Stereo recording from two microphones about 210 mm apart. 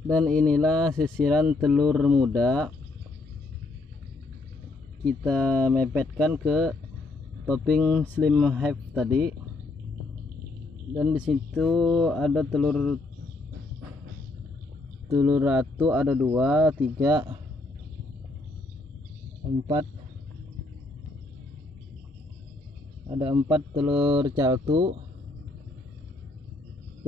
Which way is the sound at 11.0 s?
5° right (ahead or behind).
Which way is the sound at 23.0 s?
20° right (ahead or behind).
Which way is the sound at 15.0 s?
10° right (ahead or behind).